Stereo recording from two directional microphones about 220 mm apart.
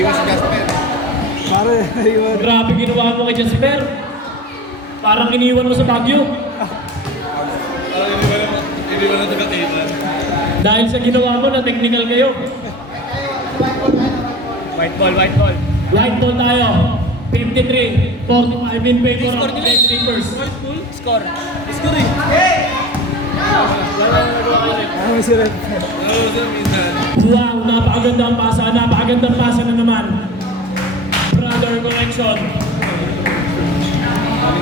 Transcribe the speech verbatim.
Pare, naiwan. Grabe ginawa mo kay Jasper. Parang iniwan mo sa Baguio. Parang iniwan mo, iniwan mo sa Katilan. Dahil sa ginawa mo na technical kayo. White ball, white ball. White ball tayo. fifty-three forty-five in favor of the Clippers. Score. Score eh. Hey! Wow, napakagandang pasa, napakagandang pasa na naman. Brother correction.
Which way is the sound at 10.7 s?
50° right (ahead or behind).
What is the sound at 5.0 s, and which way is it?
A man's voice, 50° right (ahead or behind).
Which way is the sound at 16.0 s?
55° right (ahead or behind).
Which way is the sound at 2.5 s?
50° right (ahead or behind).